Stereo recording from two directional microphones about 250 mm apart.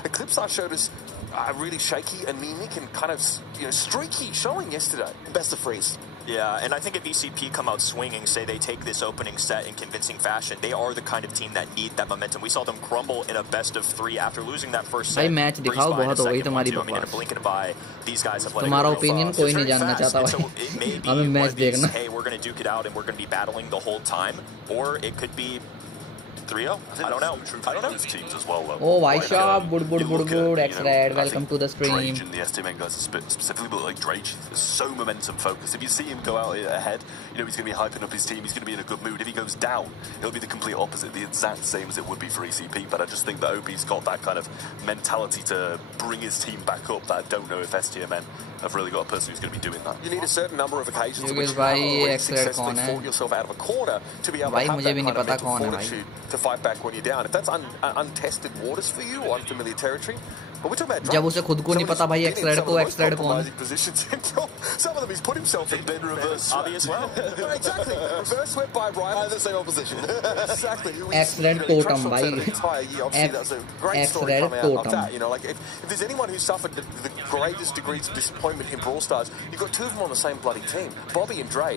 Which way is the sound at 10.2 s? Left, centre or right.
Centre.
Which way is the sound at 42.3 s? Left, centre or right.
Centre.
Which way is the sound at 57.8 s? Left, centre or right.
Centre.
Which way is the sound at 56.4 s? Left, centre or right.
Centre.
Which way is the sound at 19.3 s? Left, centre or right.
Right.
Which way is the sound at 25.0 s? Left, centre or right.
Left.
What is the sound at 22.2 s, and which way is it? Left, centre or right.
Speech, centre.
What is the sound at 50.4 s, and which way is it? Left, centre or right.
Speech, left.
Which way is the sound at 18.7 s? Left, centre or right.
Centre.